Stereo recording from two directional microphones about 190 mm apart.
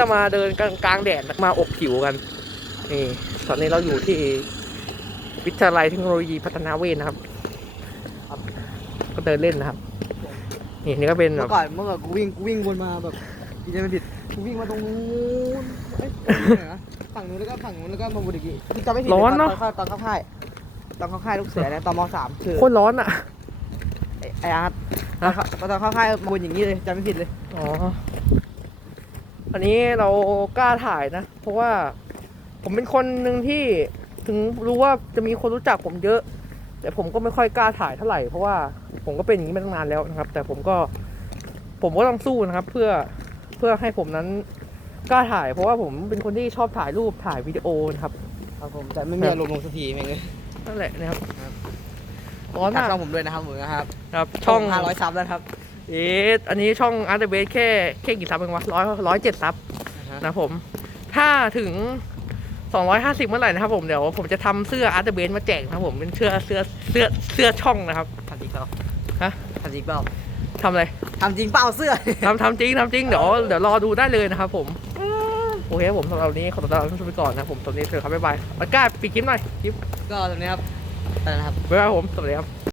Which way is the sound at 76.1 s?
15° left (ahead or behind).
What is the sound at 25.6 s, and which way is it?
Speech, 5° left (ahead or behind).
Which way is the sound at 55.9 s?
10° left (ahead or behind).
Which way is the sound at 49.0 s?
25° right (ahead or behind).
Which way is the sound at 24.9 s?
55° left (ahead or behind).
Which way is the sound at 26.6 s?
5° right (ahead or behind).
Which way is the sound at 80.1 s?
Centre (ahead or behind).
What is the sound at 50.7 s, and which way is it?
Speech, 5° left (ahead or behind).